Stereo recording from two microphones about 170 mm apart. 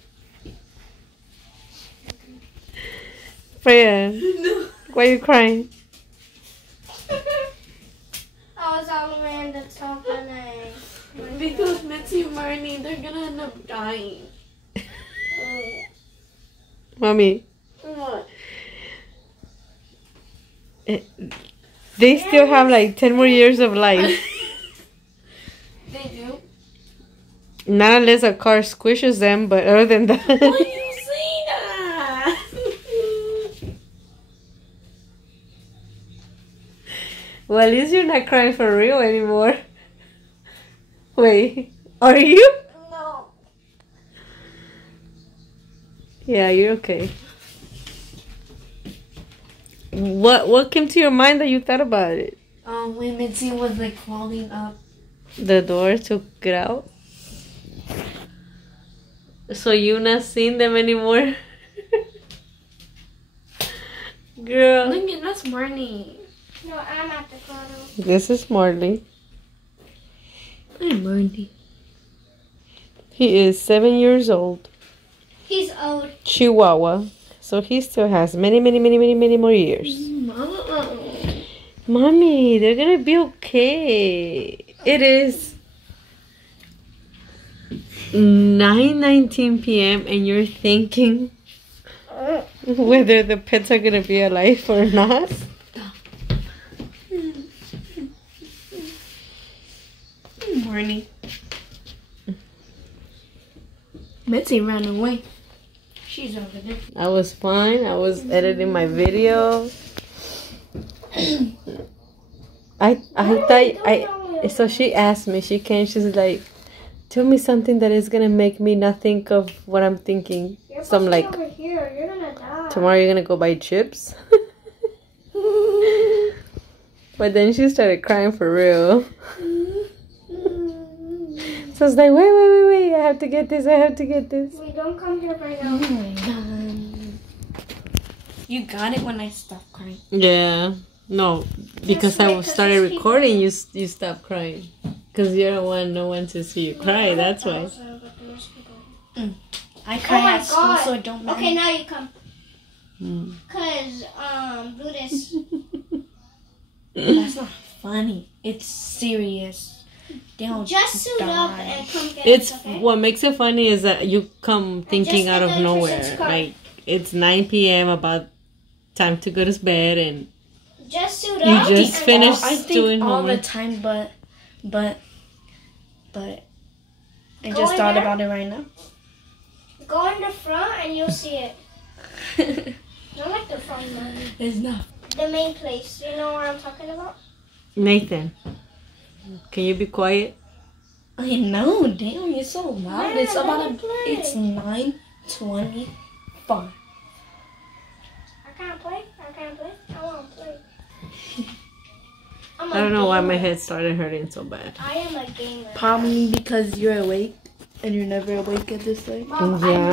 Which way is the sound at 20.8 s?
5° left (ahead or behind).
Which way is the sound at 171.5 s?
35° right (ahead or behind).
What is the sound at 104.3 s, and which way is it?
Speech, 20° left (ahead or behind).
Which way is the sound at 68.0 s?
15° right (ahead or behind).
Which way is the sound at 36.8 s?
10° left (ahead or behind).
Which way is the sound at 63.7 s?
5° left (ahead or behind).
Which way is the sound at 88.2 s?
5° right (ahead or behind).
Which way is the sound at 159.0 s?
5° right (ahead or behind).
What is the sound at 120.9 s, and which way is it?
Speech, 10° right (ahead or behind).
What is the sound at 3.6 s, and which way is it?
A woman's voice, 10° left (ahead or behind).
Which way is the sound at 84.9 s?
20° right (ahead or behind).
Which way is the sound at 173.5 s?
10° right (ahead or behind).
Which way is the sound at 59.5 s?
5° left (ahead or behind).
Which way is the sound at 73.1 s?
10° right (ahead or behind).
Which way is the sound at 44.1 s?
15° left (ahead or behind).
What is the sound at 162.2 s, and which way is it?
A woman's voice, 35° right (ahead or behind).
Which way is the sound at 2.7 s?
5° left (ahead or behind).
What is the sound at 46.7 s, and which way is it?
Speech, 20° left (ahead or behind).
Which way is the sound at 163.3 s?
35° right (ahead or behind).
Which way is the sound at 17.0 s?
5° left (ahead or behind).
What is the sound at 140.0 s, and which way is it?
A woman's voice, 30° right (ahead or behind).